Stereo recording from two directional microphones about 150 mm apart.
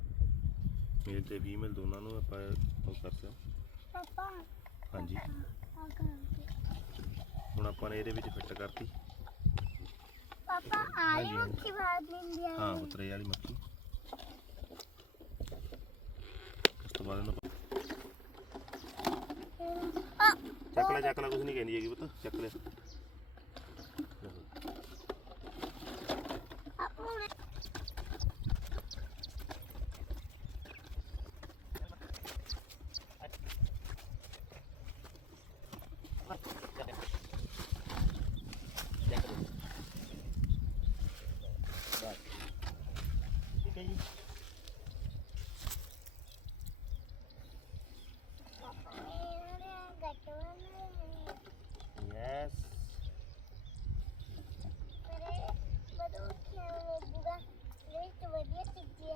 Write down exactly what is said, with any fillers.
ਮੇਲ ਤੇ ਫੀਮੇਲ ਦੋਨਾਂ ਨੂੰ ਆਪਾਂ ਉਹ ਕਰਤਾ ਪਾਪਾ। ਹਾਂਜੀ ਹੁਣ ਆਪਾਂ ਨੇ ਇਹਦੇ ਵਿੱਚ ਫਿੱਟ ਕਰਤੀ ਪਾਪਾ। ਆਲੀ ਮੱਖੀ ਬਾਹਰ ਨਿਕਲਦੀ ਹੈ। ਹਾਂ ਉਤਰੇ ਵਾਲੀ ਮੱਖੀ। ਉਸ ਤੋਂ ਬਾਅਦ ਇਹਨੂੰ ਚੱਕ ਲੈ ਚੱਕ ਲੈ ਕੁਝ ਨਹੀਂ ਕਹਿੰਦੀ ਹੈਗੀ ਪੁੱਤ। ਚੱਕ ਲੈ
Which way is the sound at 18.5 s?
Centre (ahead or behind).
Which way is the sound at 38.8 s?
25° right (ahead or behind).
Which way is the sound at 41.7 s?
20° right (ahead or behind).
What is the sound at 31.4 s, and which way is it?
Clip-clop, 10° right (ahead or behind).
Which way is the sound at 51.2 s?
5° left (ahead or behind).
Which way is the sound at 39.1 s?
Centre (ahead or behind).